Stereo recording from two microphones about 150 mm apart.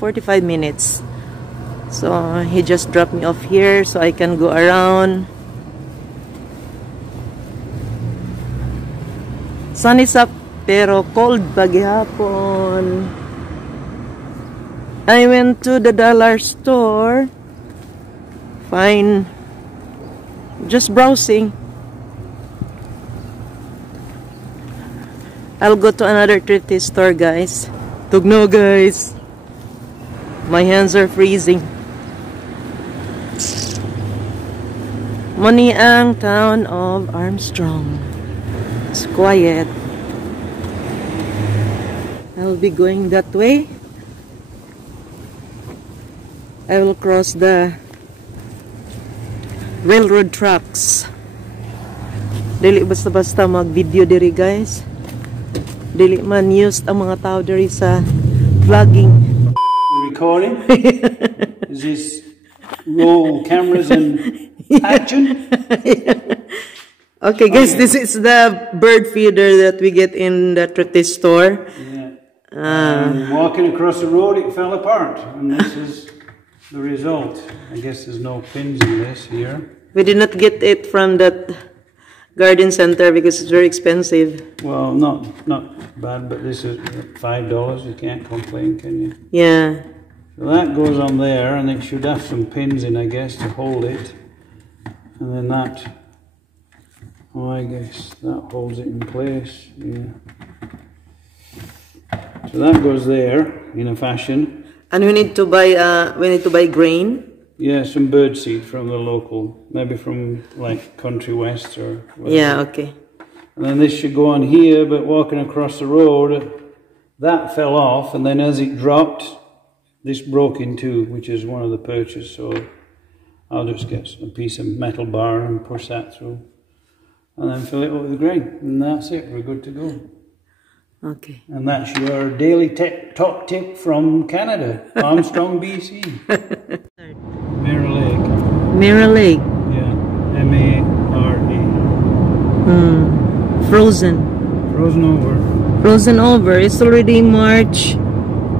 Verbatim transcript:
forty-five minutes. So he just dropped me off here so I can go around. Sun is up pero cold pa gihapon. I went to the dollar store. Fine. Just browsing. I'll go to another thrifty store, guys. Tugno, guys. My hands are freezing. Muni ang town of Armstrong. It's quiet. I'll be going that way. I will cross the railroad tracks. Dili basta-basta mag-video diri, guys. Dili man used ang mga tao diri sa vlogging. Recording? Is this roll cameras and action? Okay, guys, okay. This is the bird feeder that we get in the thrifty store. Yeah. Uh, walking across the road, it fell apart, and this is the result. I guess there's no pins in this here. We did not get it from that garden center because it's very expensive. Well, not not bad, but this is five dollars. You can't complain, can you? Yeah. So that goes on there, and it should have some pins in, I guess, to hold it. And then that, oh, I guess that holds it in place. Yeah. So that goes there in a fashion. And we need to buy. Uh, we need to buy grain. Yeah, some bird seed from the local, maybe from like Country West or whatever. Yeah, okay. And then this should go on here, but walking across the road, that fell off, and then as it dropped, this broke in two, which is one of the perches. So I'll just get a piece of metal bar and push that through, and then fill it up with the grain, and that's it. We're good to go. Okay. And that's your daily top tip from Canada, Armstrong, B C. Mirror Lake. Mirror Lake. Yeah, M A R E. Hmm. Frozen. Frozen over. Frozen over. It's already March.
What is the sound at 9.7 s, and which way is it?
Speech, 15° left (ahead or behind).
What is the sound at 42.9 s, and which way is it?
Speech, 90° right.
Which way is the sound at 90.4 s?
30° left (ahead or behind).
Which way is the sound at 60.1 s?
15° left (ahead or behind).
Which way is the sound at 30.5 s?
5° left (ahead or behind).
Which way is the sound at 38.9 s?
5° left (ahead or behind).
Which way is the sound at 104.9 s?
10° right (ahead or behind).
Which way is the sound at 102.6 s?
45° left (ahead or behind).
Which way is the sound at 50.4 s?
90° right.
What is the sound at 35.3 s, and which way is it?
Speech, 10° left (ahead or behind).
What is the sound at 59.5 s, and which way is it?
Beep, centre (ahead or behind).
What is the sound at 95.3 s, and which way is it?
Speech, 30° left (ahead or behind).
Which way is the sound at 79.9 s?
5° left (ahead or behind).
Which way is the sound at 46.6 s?
85° right.